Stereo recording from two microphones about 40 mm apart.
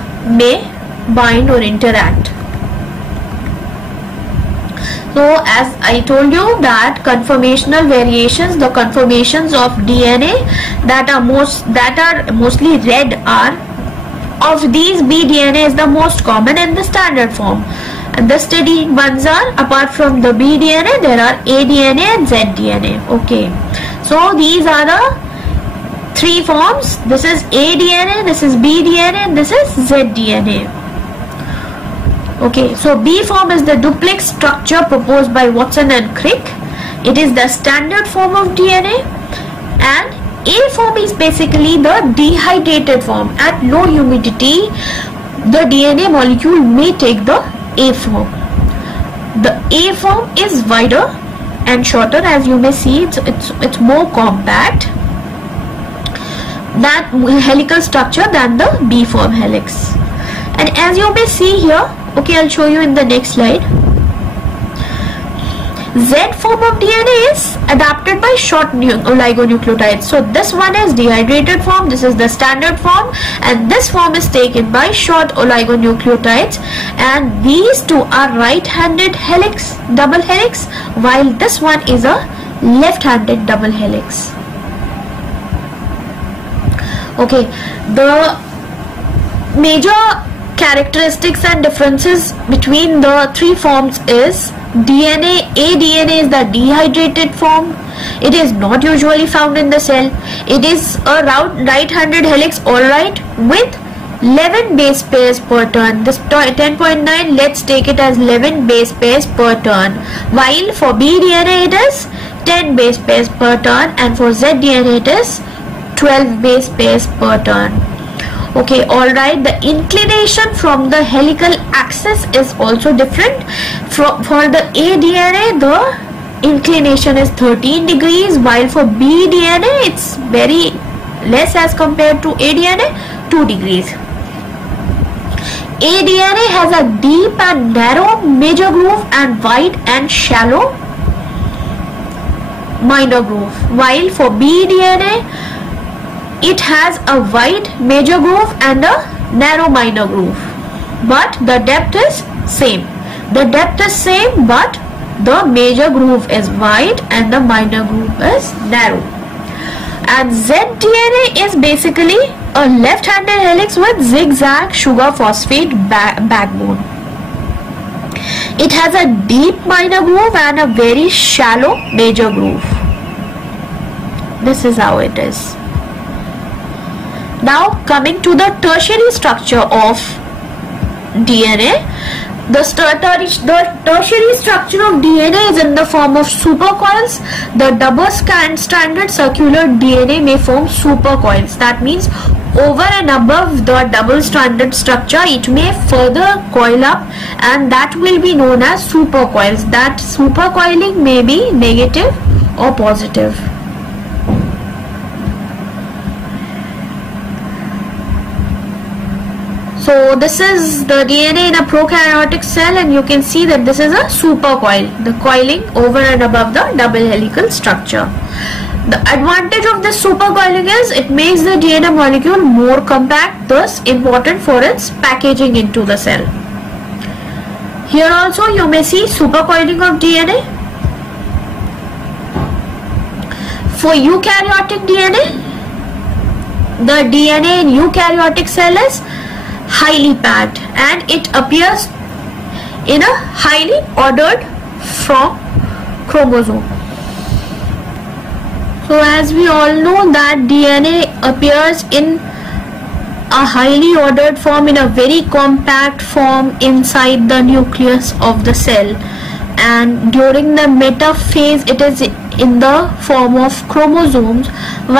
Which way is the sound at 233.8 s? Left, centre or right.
Centre.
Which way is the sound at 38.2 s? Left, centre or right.
Centre.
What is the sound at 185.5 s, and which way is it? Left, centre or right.
A woman's voice, centre.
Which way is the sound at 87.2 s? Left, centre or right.
Left.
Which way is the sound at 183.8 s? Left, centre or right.
Left.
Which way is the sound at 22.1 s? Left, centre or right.
Left.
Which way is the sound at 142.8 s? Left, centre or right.
Centre.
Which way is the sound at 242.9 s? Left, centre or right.
Centre.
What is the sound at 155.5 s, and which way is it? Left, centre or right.
A woman's voice, centre.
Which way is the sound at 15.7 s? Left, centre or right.
Centre.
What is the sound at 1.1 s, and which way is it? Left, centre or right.
A woman's voice, centre.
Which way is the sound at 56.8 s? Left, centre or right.
Left.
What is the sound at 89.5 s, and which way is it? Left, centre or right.
A woman's voice, left.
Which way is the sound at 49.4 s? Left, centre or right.
Left.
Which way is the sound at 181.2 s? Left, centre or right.
Centre.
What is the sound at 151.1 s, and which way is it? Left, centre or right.
A woman's voice, centre.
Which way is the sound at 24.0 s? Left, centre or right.
Centre.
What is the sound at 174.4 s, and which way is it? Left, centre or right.
A woman's voice, centre.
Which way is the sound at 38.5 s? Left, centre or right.
Centre.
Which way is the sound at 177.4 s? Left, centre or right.
Centre.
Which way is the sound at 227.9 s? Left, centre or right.
Centre.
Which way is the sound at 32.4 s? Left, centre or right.
Left.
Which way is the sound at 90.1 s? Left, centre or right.
Centre.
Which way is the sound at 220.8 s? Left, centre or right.
Centre.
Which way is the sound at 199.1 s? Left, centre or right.
Centre.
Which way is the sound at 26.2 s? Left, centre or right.
Left.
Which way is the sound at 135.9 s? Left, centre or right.
Centre.